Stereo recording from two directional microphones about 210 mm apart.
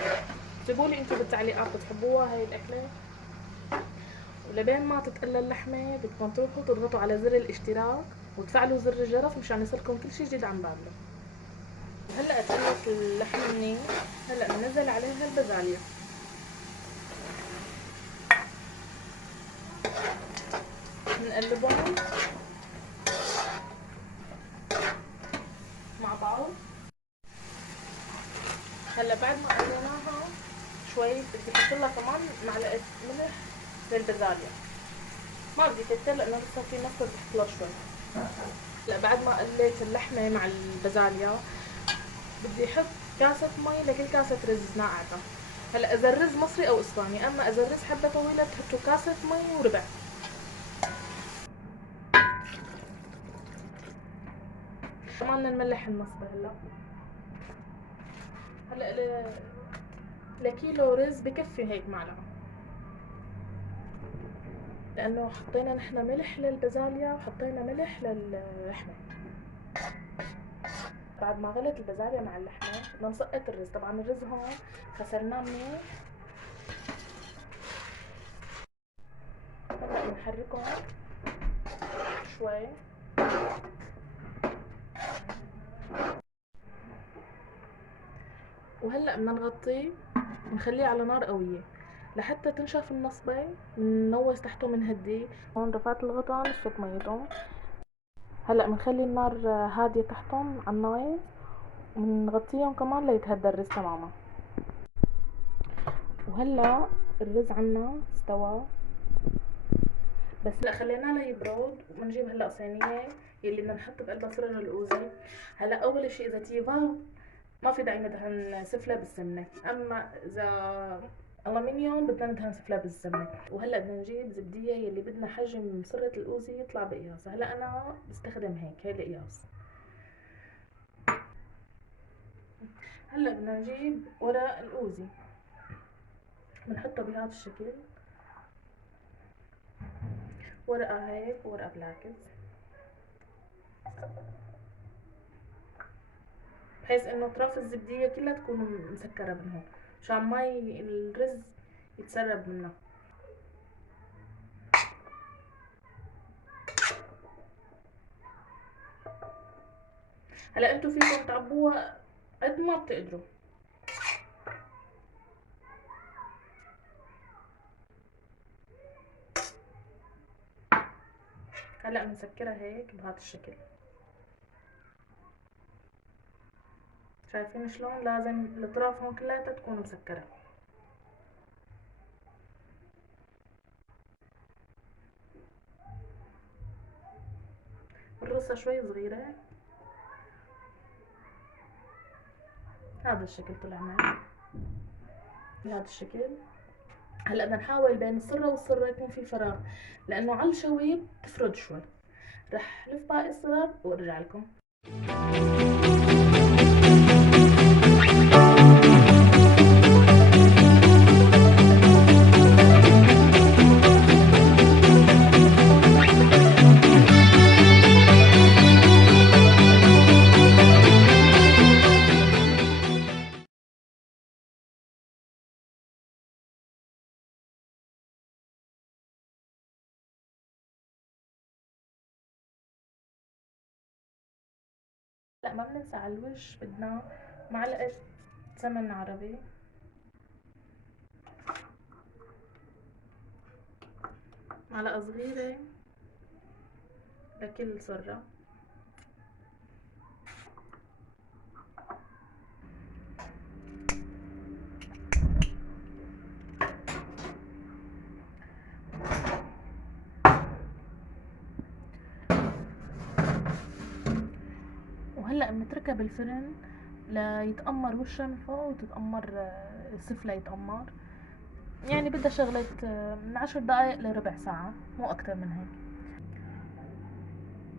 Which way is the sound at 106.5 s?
45° right (ahead or behind).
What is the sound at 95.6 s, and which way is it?
A woman's voice, 20° right (ahead or behind).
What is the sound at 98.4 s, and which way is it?
A woman's voice, 15° right (ahead or behind).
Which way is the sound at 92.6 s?
45° left (ahead or behind).